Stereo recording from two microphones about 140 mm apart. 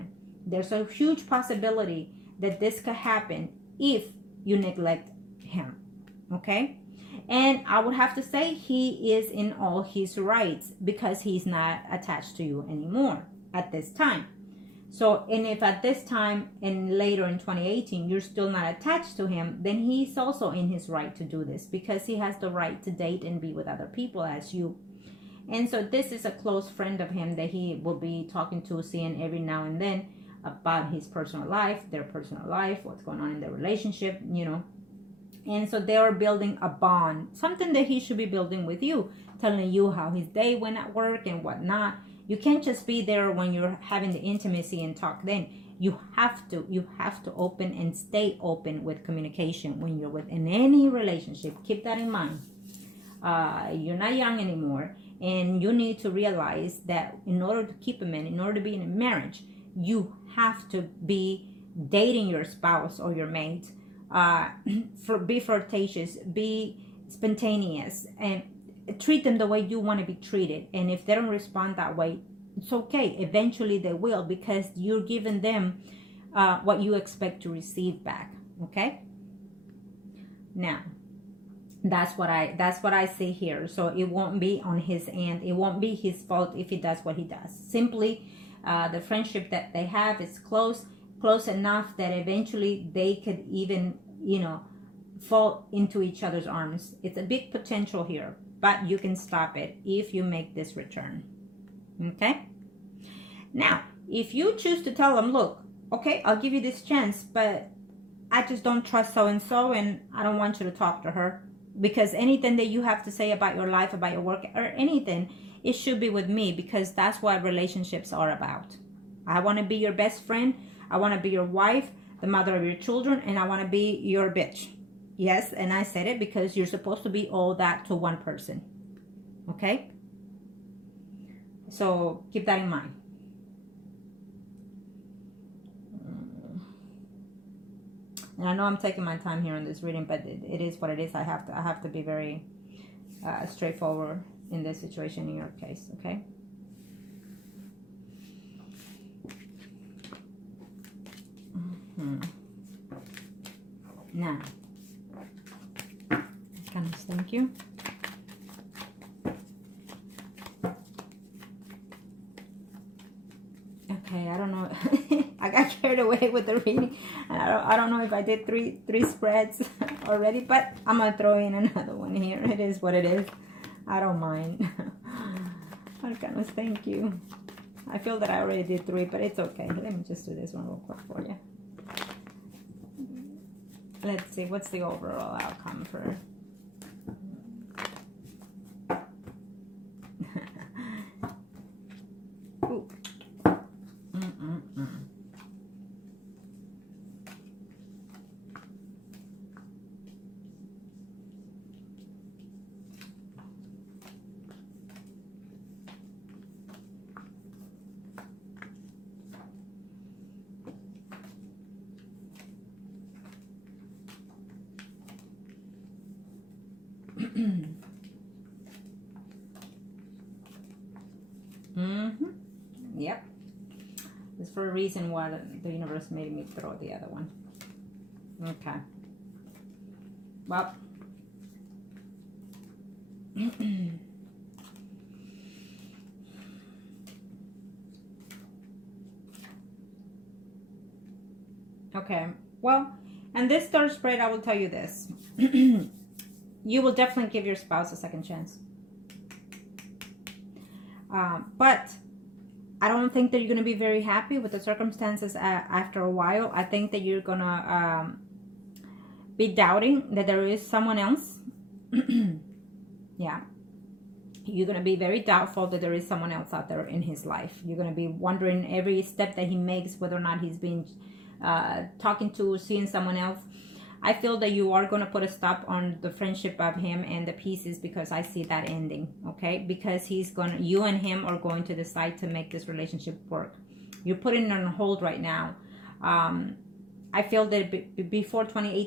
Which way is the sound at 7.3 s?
40° right (ahead or behind).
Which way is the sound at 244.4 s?
50° right (ahead or behind).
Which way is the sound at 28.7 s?
30° right (ahead or behind).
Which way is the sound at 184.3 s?
40° right (ahead or behind).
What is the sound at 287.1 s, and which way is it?
Speech, 40° right (ahead or behind).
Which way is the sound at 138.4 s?
40° right (ahead or behind).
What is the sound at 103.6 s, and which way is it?
Speech, 45° right (ahead or behind).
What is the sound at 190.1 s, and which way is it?
Dog, 50° right (ahead or behind).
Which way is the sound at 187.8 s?
5° right (ahead or behind).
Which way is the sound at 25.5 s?
35° right (ahead or behind).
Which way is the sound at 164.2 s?
40° right (ahead or behind).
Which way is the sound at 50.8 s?
35° right (ahead or behind).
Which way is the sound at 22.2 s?
40° right (ahead or behind).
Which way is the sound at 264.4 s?
35° right (ahead or behind).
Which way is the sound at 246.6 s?
45° right (ahead or behind).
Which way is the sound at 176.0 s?
40° right (ahead or behind).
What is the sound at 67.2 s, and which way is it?
A woman's voice, 45° right (ahead or behind).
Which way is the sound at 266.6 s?
40° right (ahead or behind).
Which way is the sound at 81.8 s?
40° right (ahead or behind).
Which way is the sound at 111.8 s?
45° right (ahead or behind).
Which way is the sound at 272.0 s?
30° right (ahead or behind).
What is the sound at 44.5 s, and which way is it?
A woman's voice, 45° right (ahead or behind).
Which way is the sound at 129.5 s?
60° right (ahead or behind).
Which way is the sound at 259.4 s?
40° right (ahead or behind).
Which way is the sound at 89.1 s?
40° right (ahead or behind).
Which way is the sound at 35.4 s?
40° right (ahead or behind).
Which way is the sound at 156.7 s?
50° right (ahead or behind).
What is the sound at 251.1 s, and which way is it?
Speech, 45° right (ahead or behind).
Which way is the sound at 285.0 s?
40° right (ahead or behind).